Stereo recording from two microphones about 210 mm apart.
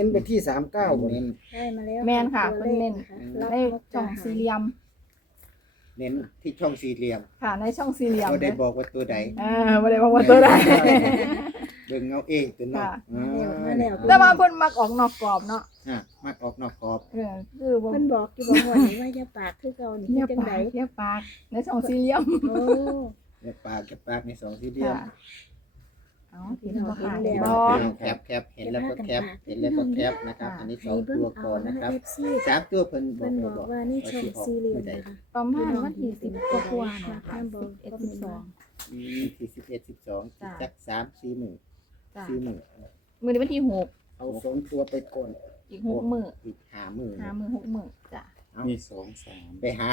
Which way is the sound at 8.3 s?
40° left (ahead or behind).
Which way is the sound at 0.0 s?
50° left (ahead or behind).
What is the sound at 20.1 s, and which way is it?
Speech, 15° left (ahead or behind).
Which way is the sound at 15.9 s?
45° left (ahead or behind).